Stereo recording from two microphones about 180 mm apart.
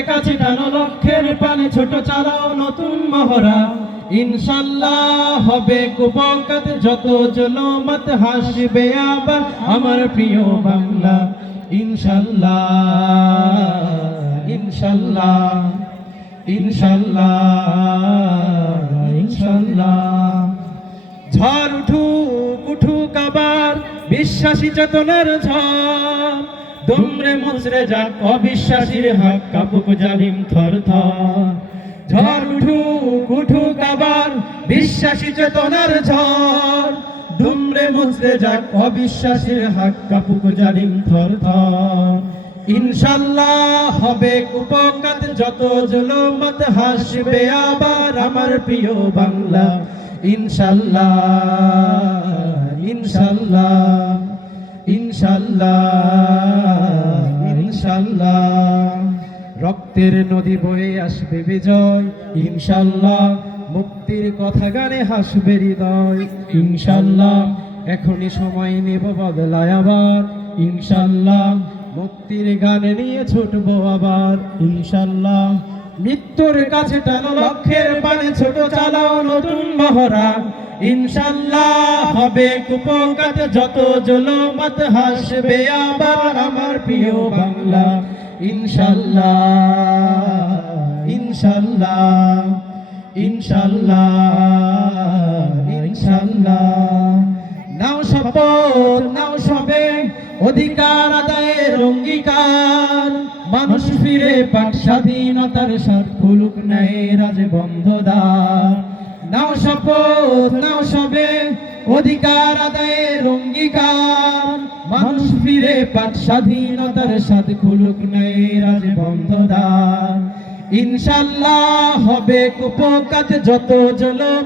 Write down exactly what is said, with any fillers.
কাছে টানো লক্ষ্যের পানে ছোট চালাও নতুন মহড়া ইনশাআল্লাহ হবে কুপকাত যত জুলুমত হাসবে আবার আমার প্রিয় বাংলা ইনশাআল্লাহ ইনশাআল্লাহ ইনশাআল্লাহ ইনশাআল্লাহ ঝড় উঠুক উঠুক আবার বিশ্বাসী চেতনার ঝড় দুমড়ে মুচড়ে যাক অবিশ্বাসীর হাত কাঁপুক জালিম থর থর ঝড় উঠুক উঠুক আবার বিশ্বাসী চেতনার ঝড় দুমড়ে মুচড়ে যাক অবিশ্বাসীর হাত কাঁপুক জালিম থর থর ইনশাআল্লাহ হবে কুপকাত যত জুলুমত হাসবে আবার আমার প্রিয় বাংলা ইনশাআল্লাহ ইনশাআল্লাহ ইনশাআল্লাহ ইনশাআল্লাহ রক্তের নদী বয়ে আসবে বিজয় ইনশাআল্লাহ মুক্তির কথা গানে হাসবে হৃদয় ইনশাআল্লাহ এখনই সময় নেব বদলায় আবার ইনশাআল্লাহ মুক্তির গানে নিয়ে ছুটবো আবার ইনশাআল্লাহ মৃত্যুর কাছে টানো লক্ষ্যের পানে ছোট চালাও নতুন মহড়া ইনশাআল্লাহ হবে কুপকাত যত জুলুমত হাসবে আবার আমার প্রিয় বাংলা ইনশাআল্লাহ ইনশাআল্লাহ ইনশাআল্লাহ ইনশাআল্লাহ নাও শপথ নাও সবে অধিকার আদায়ের অঙ্গীকার মানুষ ফিরে পাক স্বাধীনতার স্বাদ খুলুক ন্যায়ের রাজ বন্ধদার নাও শপথ নাও সবে অধিকার আদায়ের অঙ্গীকার মানুষ ফিরে পাক স্বাধীনতার স্বাদ খুলুক ন্যায়ের রাজ বন্ধদার ইনশাআল্লাহ হবে কুপকাত যত জুলুম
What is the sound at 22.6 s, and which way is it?
Music, 5° right (ahead or behind).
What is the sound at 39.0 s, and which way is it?
Music, 15° right (ahead or behind).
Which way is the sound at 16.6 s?
70° left (ahead or behind).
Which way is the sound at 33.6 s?
10° left (ahead or behind).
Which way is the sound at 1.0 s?
75° left (ahead or behind).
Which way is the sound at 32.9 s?
15° right (ahead or behind).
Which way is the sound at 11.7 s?
70° left (ahead or behind).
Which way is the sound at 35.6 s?
45° left (ahead or behind).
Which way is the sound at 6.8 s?
80° left.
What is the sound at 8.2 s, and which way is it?
Mantra, 80° left.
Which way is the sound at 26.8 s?
5° right (ahead or behind).